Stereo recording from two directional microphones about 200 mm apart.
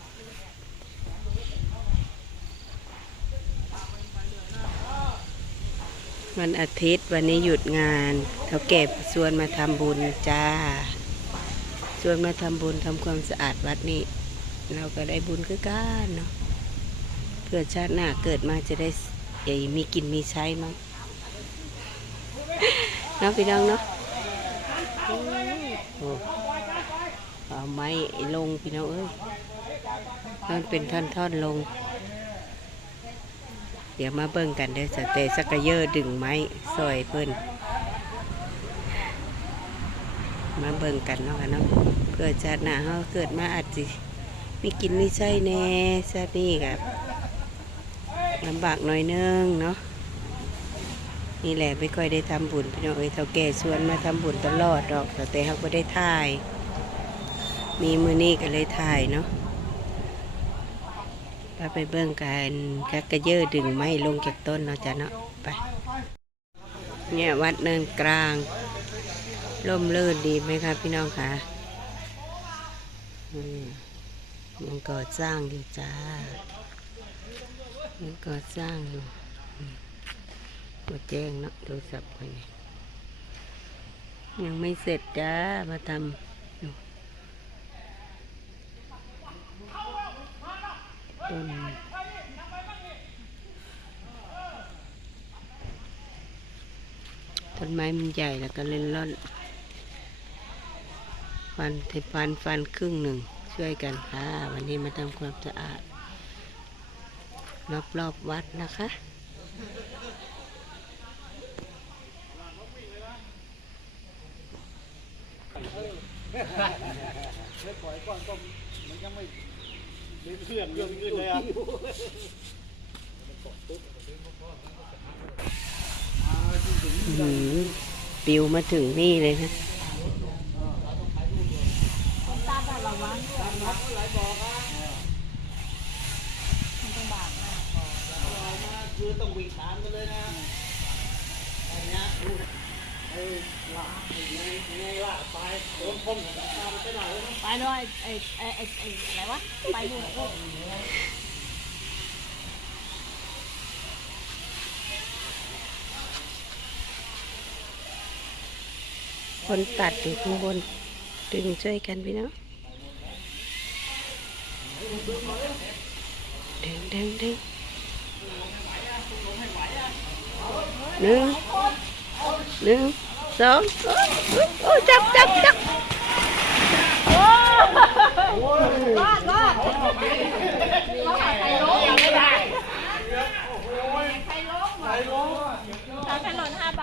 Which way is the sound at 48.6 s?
5° right (ahead or behind).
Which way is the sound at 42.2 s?
5° right (ahead or behind).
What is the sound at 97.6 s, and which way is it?
Speech, centre (ahead or behind).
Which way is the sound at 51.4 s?
5° right (ahead or behind).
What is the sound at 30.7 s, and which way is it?
Speech, centre (ahead or behind).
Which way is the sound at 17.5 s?
5° right (ahead or behind).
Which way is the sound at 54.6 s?
10° right (ahead or behind).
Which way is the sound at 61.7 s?
5° right (ahead or behind).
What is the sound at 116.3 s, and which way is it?
Speech, 40° left (ahead or behind).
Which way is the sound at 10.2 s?
5° right (ahead or behind).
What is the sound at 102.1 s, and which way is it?
Speech, 5° right (ahead or behind).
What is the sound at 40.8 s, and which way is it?
Speech, 5° right (ahead or behind).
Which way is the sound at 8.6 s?
5° right (ahead or behind).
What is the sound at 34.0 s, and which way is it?
Speech, 5° right (ahead or behind).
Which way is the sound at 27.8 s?
15° left (ahead or behind).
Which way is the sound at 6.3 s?
10° right (ahead or behind).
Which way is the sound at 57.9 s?
Centre (ahead or behind).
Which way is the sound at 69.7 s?
Centre (ahead or behind).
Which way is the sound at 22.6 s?
5° right (ahead or behind).